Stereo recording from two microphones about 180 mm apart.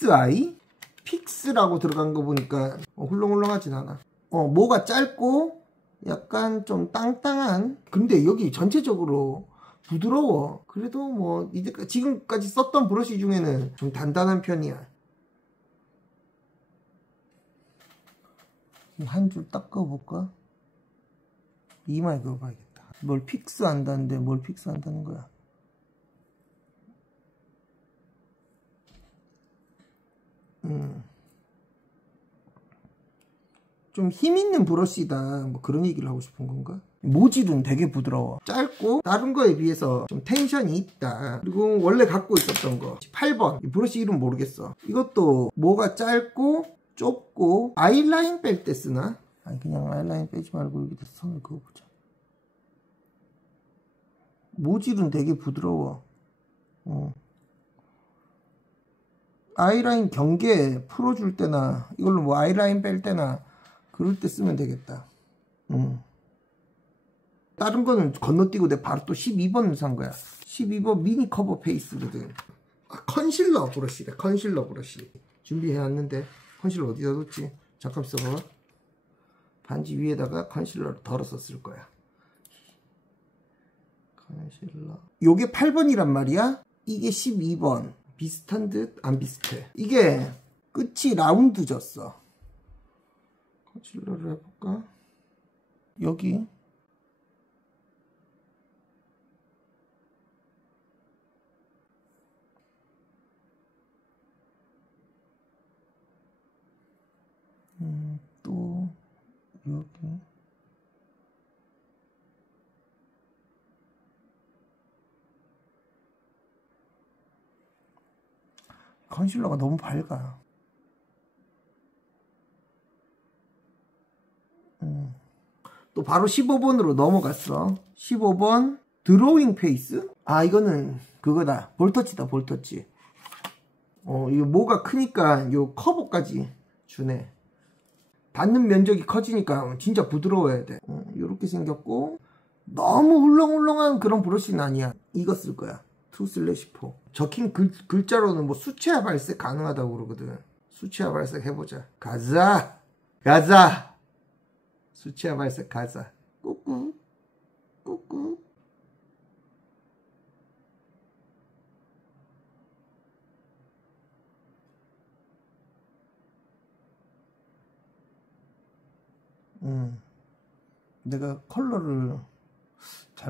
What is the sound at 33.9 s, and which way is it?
Speech, 15° left (ahead or behind).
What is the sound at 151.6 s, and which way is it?
Speech, 5° left (ahead or behind).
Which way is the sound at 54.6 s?
20° left (ahead or behind).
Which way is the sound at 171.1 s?
20° left (ahead or behind).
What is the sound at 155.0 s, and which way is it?
Speech, 5° left (ahead or behind).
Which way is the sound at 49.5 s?
15° left (ahead or behind).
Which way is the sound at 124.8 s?
25° left (ahead or behind).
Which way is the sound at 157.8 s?
5° left (ahead or behind).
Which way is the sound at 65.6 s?
20° left (ahead or behind).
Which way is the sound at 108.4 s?
20° left (ahead or behind).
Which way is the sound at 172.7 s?
20° left (ahead or behind).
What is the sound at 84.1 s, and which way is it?
Speech, 5° left (ahead or behind).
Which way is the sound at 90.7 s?
15° left (ahead or behind).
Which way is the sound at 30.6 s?
15° left (ahead or behind).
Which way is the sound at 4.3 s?
15° left (ahead or behind).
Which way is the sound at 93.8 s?
5° left (ahead or behind).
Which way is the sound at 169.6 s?
20° left (ahead or behind).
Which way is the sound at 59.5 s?
15° left (ahead or behind).